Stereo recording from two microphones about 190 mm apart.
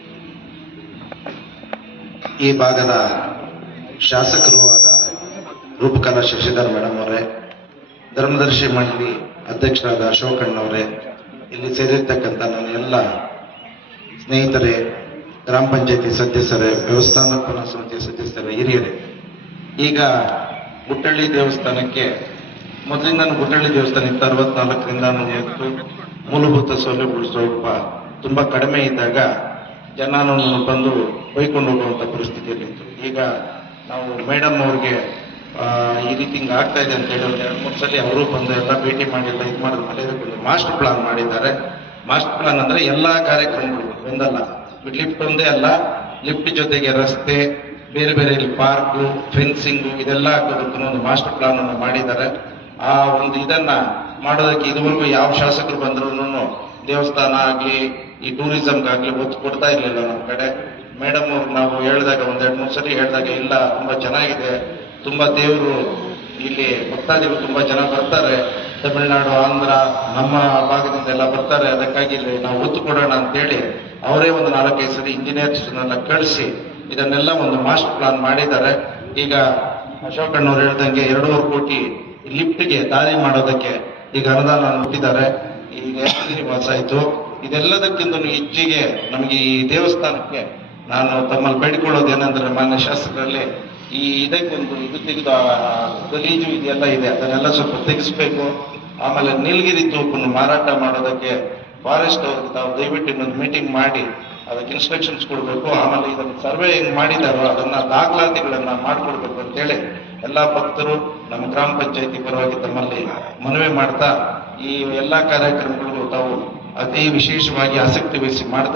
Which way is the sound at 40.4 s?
30° left (ahead or behind).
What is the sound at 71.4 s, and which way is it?
A man's voice, 30° left (ahead or behind).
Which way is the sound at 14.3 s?
25° left (ahead or behind).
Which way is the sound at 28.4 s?
30° left (ahead or behind).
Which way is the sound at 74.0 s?
30° left (ahead or behind).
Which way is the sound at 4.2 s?
25° left (ahead or behind).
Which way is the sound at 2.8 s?
25° left (ahead or behind).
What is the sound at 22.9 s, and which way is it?
A man's voice, 30° left (ahead or behind).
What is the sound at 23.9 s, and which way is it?
A man's voice, 30° left (ahead or behind).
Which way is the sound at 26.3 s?
30° left (ahead or behind).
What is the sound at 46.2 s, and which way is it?
A man's voice, 30° left (ahead or behind).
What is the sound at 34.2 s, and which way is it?
A man's voice, 30° left (ahead or behind).